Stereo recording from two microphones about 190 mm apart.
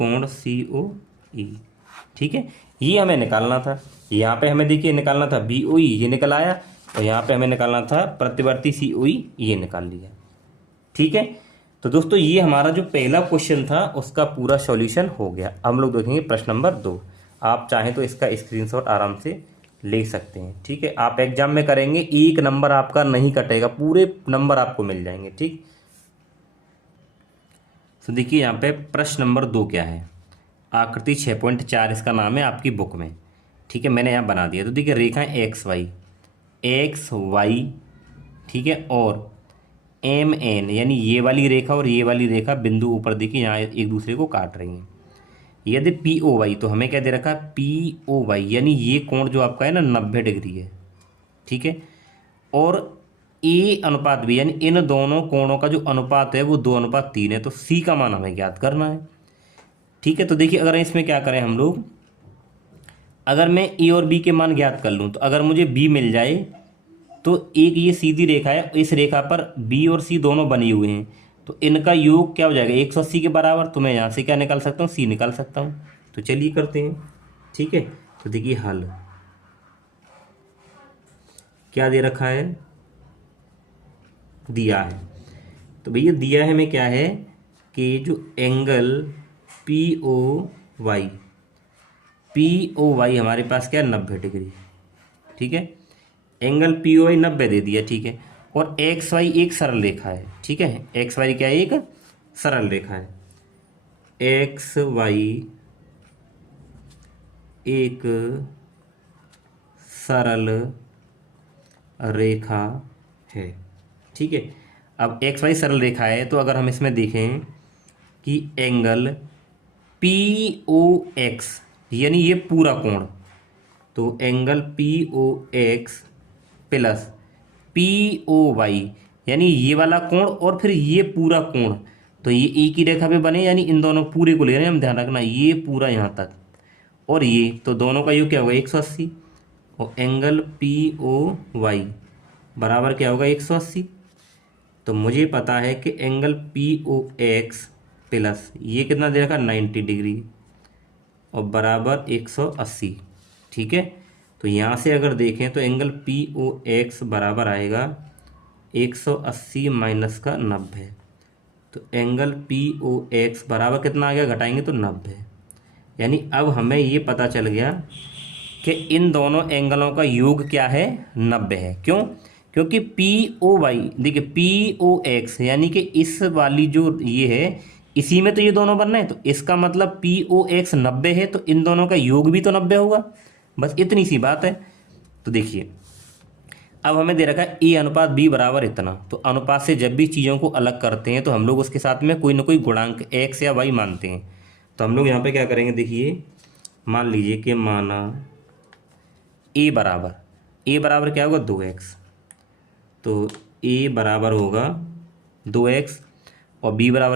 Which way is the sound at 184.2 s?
50° right (ahead or behind).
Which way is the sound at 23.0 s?
15° right (ahead or behind).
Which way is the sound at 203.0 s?
50° right (ahead or behind).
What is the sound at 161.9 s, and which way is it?
Speech, 55° right (ahead or behind).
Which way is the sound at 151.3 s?
50° right (ahead or behind).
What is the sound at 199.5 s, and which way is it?
A man's voice, 50° right (ahead or behind).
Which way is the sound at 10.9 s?
15° right (ahead or behind).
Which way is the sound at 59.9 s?
45° right (ahead or behind).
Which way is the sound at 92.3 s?
55° right (ahead or behind).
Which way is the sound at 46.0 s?
50° right (ahead or behind).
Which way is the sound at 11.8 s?
30° right (ahead or behind).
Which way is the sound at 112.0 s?
55° right (ahead or behind).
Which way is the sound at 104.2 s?
55° right (ahead or behind).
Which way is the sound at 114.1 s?
55° right (ahead or behind).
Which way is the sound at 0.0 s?
50° right (ahead or behind).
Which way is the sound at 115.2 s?
50° right (ahead or behind).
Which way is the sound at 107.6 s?
50° right (ahead or behind).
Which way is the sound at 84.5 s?
55° right (ahead or behind).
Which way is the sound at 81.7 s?
55° right (ahead or behind).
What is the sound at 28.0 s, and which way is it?
Speech, 50° right (ahead or behind).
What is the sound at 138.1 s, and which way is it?
Speech, 50° right (ahead or behind).